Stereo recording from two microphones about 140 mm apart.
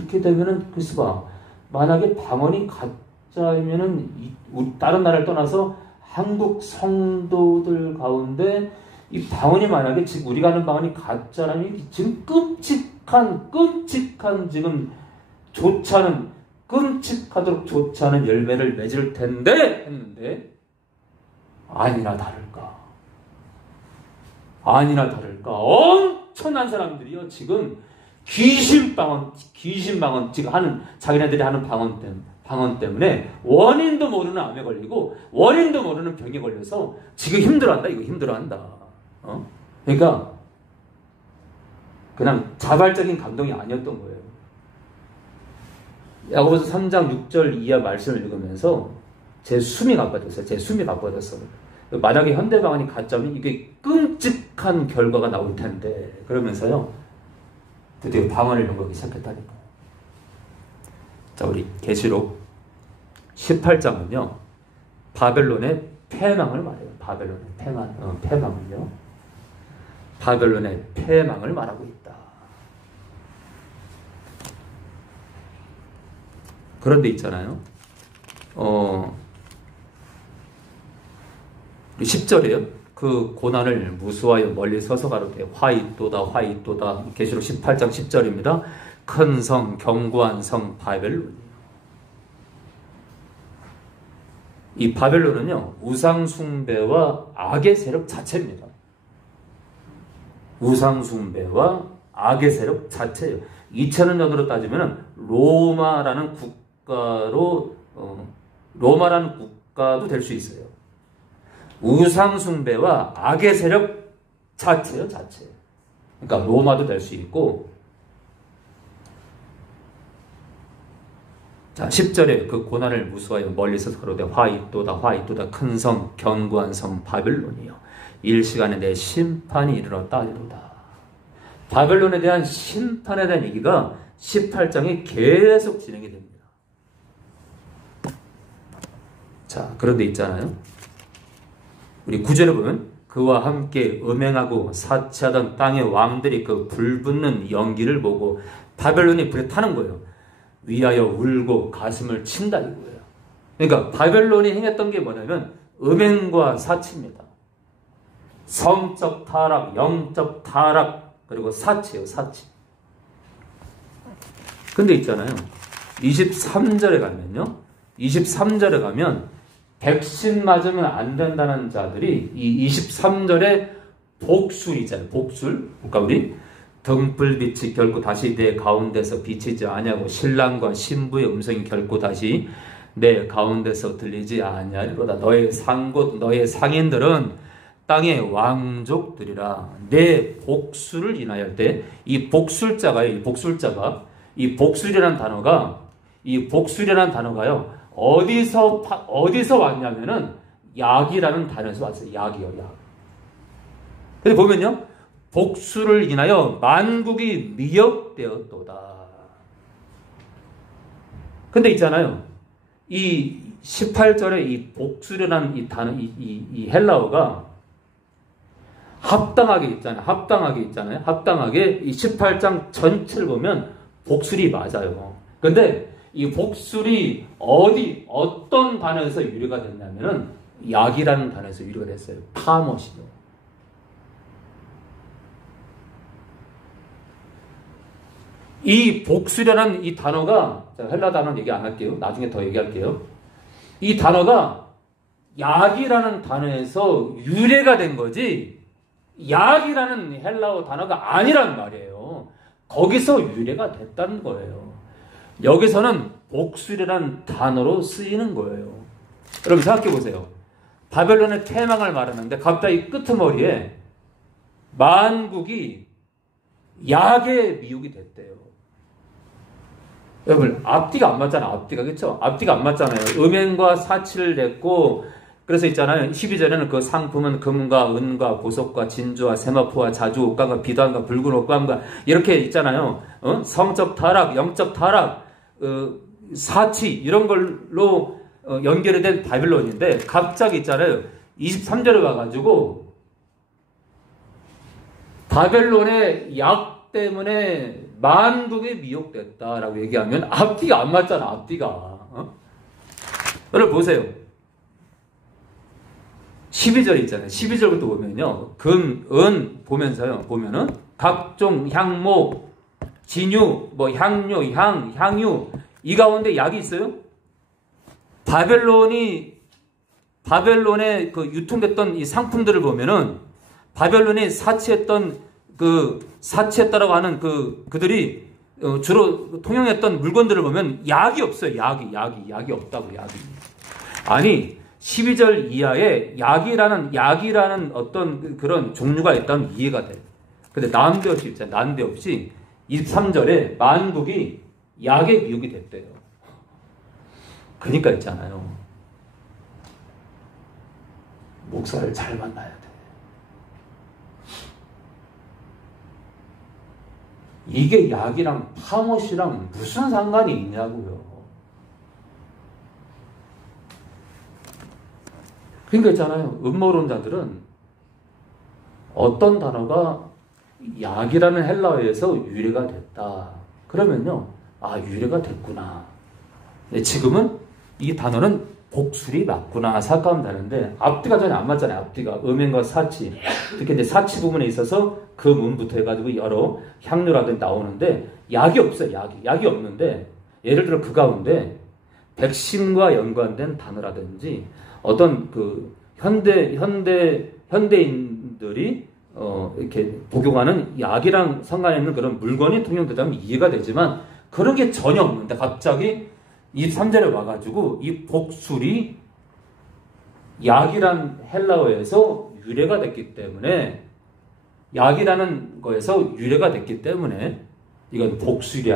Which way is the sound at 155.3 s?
5° left (ahead or behind).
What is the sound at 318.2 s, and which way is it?
A man's voice, centre (ahead or behind).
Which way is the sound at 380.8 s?
30° left (ahead or behind).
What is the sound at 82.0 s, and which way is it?
Speech, 5° left (ahead or behind).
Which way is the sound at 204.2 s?
Centre (ahead or behind).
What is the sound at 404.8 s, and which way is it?
A man's voice, centre (ahead or behind).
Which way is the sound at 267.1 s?
15° left (ahead or behind).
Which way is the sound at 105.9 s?
5° right (ahead or behind).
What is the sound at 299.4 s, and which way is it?
A man's voice, 30° left (ahead or behind).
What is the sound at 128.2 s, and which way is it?
Speech, 10° left (ahead or behind).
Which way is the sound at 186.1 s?
5° right (ahead or behind).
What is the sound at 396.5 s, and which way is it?
Speech, 15° left (ahead or behind).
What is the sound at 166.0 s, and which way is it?
Speech, centre (ahead or behind).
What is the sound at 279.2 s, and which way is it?
A man's voice, 15° left (ahead or behind).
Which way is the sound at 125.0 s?
Centre (ahead or behind).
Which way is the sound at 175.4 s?
Centre (ahead or behind).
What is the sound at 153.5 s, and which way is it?
A man's voice, 15° left (ahead or behind).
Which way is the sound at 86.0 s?
10° right (ahead or behind).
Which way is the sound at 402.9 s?
20° left (ahead or behind).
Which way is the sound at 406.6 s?
15° right (ahead or behind).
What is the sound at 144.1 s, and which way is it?
A man's voice, 10° left (ahead or behind).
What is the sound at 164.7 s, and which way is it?
Speech, 20° left (ahead or behind).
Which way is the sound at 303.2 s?
10° right (ahead or behind).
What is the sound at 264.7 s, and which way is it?
A man's voice, 15° left (ahead or behind).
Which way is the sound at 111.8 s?
Centre (ahead or behind).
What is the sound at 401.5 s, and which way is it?
A man's voice, 30° left (ahead or behind).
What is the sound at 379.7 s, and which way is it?
Speech, centre (ahead or behind).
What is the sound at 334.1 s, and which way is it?
A man's voice, 15° left (ahead or behind).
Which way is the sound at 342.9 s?
15° left (ahead or behind).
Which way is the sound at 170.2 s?
25° left (ahead or behind).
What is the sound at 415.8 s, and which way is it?
A man's voice, centre (ahead or behind).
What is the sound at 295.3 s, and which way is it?
A man's voice, 20° left (ahead or behind).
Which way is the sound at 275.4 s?
15° left (ahead or behind).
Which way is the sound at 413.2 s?
30° left (ahead or behind).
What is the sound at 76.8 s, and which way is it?
Speech, 5° left (ahead or behind).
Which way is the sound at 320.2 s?
Centre (ahead or behind).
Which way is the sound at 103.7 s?
5° right (ahead or behind).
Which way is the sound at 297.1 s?
15° left (ahead or behind).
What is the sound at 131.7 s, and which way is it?
Speech, 10° left (ahead or behind).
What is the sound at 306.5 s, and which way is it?
A man's voice, 15° left (ahead or behind).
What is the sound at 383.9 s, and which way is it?
A man's voice, 25° left (ahead or behind).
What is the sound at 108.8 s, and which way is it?
Speech, 10° right (ahead or behind).